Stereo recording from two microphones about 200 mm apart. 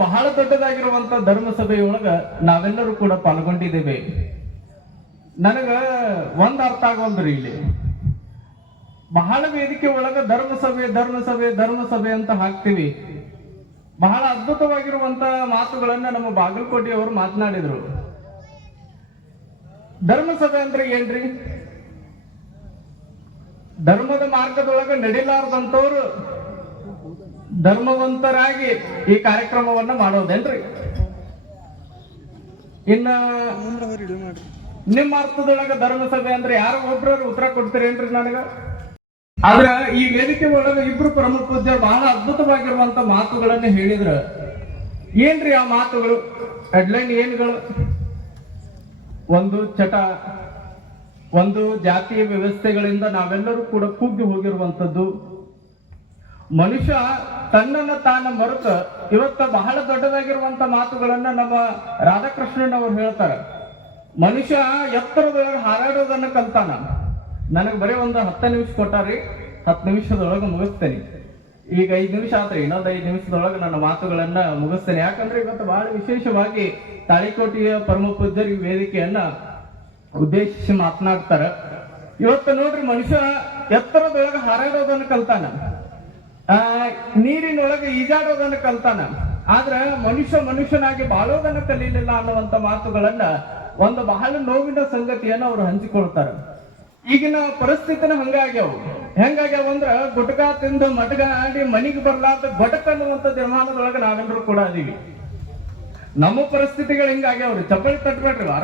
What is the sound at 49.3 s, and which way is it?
A man's voice, 55° right (ahead or behind).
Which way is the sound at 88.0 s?
40° right (ahead or behind).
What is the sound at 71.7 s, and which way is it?
Speech, 45° right (ahead or behind).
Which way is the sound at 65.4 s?
45° right (ahead or behind).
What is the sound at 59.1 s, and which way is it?
A man's voice, 50° right (ahead or behind).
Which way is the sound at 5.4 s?
40° right (ahead or behind).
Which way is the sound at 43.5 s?
50° right (ahead or behind).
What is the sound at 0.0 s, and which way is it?
A man's voice, 40° right (ahead or behind).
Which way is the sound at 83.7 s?
40° right (ahead or behind).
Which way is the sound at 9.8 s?
45° right (ahead or behind).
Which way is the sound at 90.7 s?
40° right (ahead or behind).